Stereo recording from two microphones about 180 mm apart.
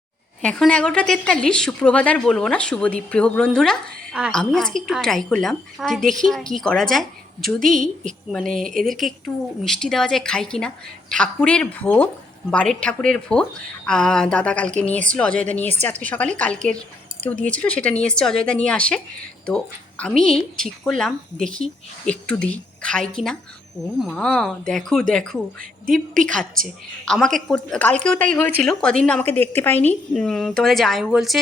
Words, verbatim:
এখন এগারোটা তেতাল্লিশ। সুপ্রভাত আর বলবো না, শুভদীপ প্রিয় বন্ধুরা। আমি আজকে একটু ট্রাই করলাম যে দেখি কি করা যায়, যদি মানে এদেরকে একটু মিষ্টি দেওয়া যায়, খাই কিনা। ঠাকুরের ভোগ, বাড়ির ঠাকুরের ভোগ দাদা কালকে নিয়ে এসেছিলো, অজয়দা নিয়ে এসছে আজকে সকালে, কালকের কেউ দিয়েছিল সেটা নিয়ে এসছে, অজয়দা নিয়ে আসে। তো আমি ঠিক করলাম দেখি একটু দিই, খাই কিনা। ও মা, দেখো দেখো দিব্যি খাচ্ছে। আমাকে কালকেও তাই হয়েছিল, কদিন আমাকে দেখতে পাইনি, তোমাদের জামাইবাবু বলছে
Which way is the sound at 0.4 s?
5° left (ahead or behind).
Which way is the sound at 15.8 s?
10° left (ahead or behind).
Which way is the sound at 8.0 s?
5° left (ahead or behind).